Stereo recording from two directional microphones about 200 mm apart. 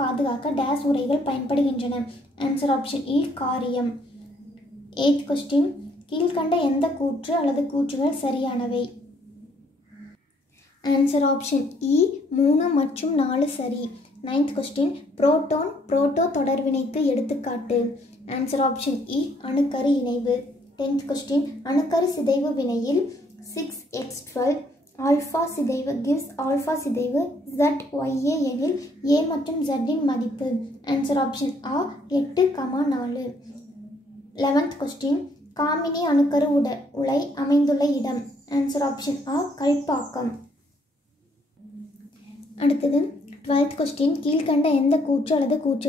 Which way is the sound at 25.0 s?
15° left (ahead or behind).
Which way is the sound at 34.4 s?
20° left (ahead or behind).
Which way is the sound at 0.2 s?
25° left (ahead or behind).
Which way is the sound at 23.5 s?
15° left (ahead or behind).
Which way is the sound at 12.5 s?
30° left (ahead or behind).